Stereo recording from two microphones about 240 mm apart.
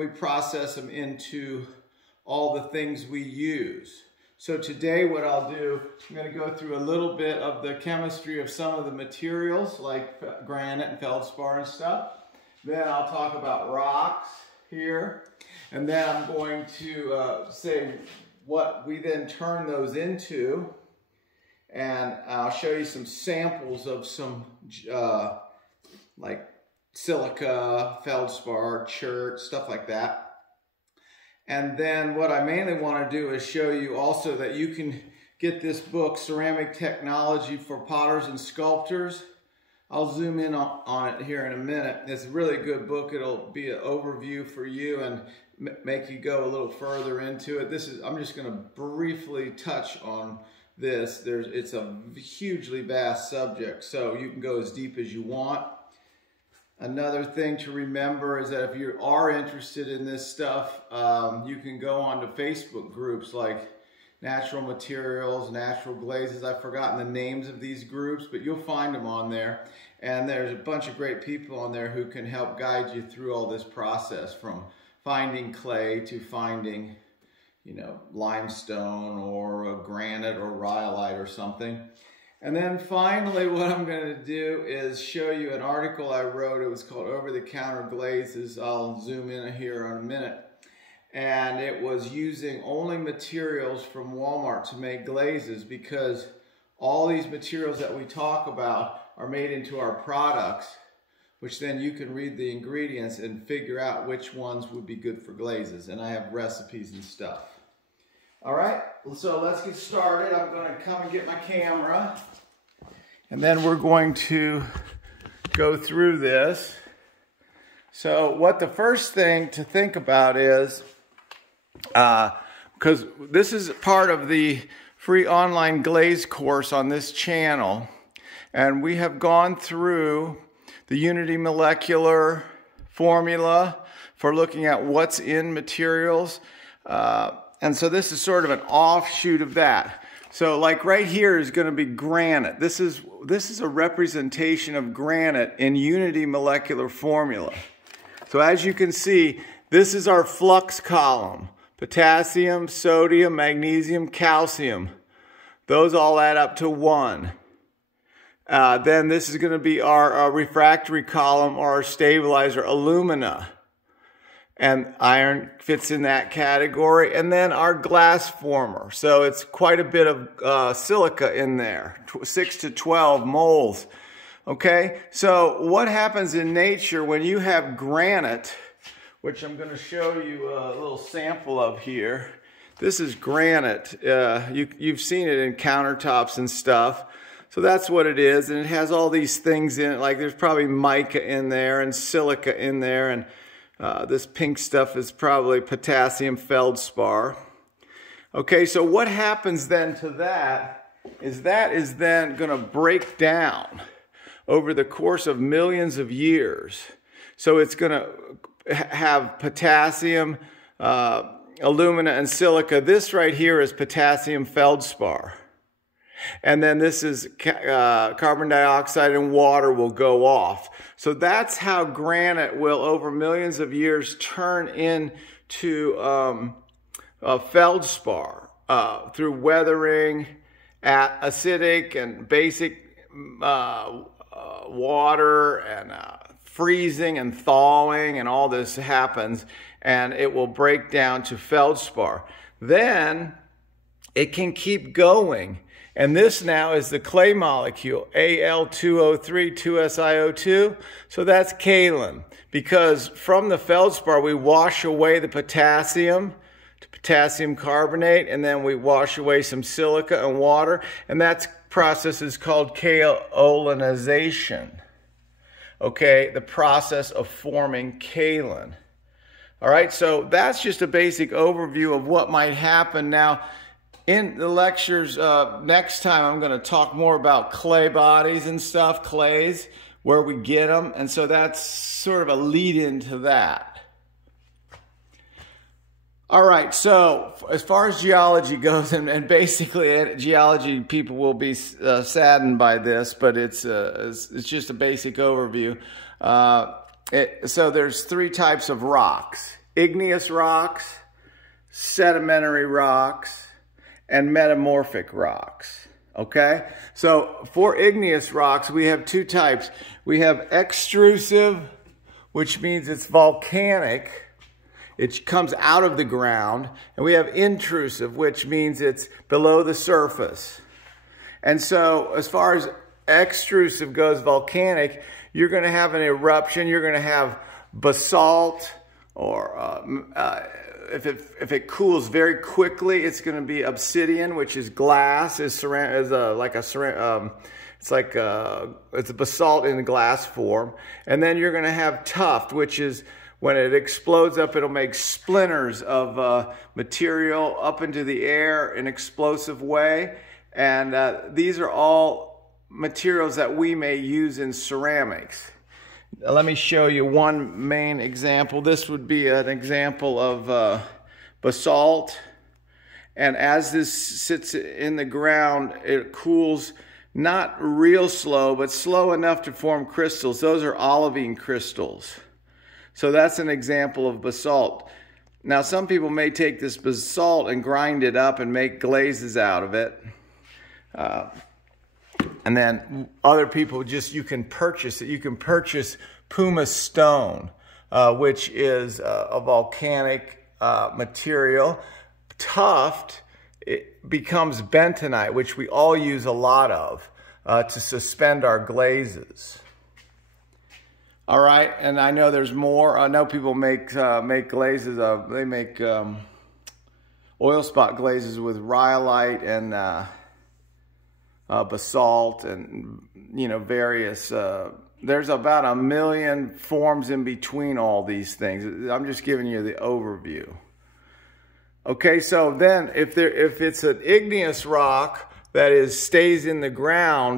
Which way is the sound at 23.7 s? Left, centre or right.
Centre.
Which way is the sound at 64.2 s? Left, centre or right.
Centre.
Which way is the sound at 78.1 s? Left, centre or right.
Centre.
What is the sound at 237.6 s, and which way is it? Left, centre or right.
Speech, centre.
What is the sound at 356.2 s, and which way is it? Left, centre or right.
A man's voice, right.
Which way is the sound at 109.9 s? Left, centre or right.
Right.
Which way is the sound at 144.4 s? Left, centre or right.
Centre.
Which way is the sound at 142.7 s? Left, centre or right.
Centre.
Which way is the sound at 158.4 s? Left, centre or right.
Centre.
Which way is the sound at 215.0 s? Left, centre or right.
Centre.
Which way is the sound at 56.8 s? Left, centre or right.
Centre.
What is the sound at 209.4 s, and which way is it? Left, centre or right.
A man's voice, centre.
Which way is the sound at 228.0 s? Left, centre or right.
Centre.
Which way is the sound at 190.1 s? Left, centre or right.
Centre.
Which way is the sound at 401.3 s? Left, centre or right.
Right.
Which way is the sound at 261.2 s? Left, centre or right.
Centre.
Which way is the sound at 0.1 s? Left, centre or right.
Centre.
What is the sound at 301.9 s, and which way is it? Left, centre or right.
A man's voice, centre.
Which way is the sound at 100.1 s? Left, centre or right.
Centre.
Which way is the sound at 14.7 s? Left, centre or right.
Centre.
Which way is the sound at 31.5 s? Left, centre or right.
Centre.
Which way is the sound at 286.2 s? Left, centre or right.
Right.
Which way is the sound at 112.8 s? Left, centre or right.
Right.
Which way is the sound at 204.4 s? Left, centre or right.
Centre.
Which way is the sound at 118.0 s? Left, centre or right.
Centre.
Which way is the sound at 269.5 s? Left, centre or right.
Centre.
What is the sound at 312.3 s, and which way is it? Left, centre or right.
Speech, centre.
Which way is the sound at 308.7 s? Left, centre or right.
Centre.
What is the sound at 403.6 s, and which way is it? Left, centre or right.
Speech, centre.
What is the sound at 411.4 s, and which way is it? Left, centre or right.
Speech, centre.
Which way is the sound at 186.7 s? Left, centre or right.
Centre.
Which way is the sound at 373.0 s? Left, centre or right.
Centre.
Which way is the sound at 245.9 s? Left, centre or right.
Centre.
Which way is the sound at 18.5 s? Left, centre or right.
Centre.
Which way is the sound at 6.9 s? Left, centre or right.
Centre.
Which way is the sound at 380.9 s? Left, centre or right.
Centre.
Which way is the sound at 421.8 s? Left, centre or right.
Centre.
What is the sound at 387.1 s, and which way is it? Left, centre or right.
Speech, centre.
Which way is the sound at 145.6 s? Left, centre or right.
Centre.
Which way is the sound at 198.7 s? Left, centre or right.
Centre.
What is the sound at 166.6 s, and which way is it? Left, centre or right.
Speech, centre.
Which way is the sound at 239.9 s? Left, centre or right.
Centre.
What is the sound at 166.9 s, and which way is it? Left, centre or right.
A man's voice, centre.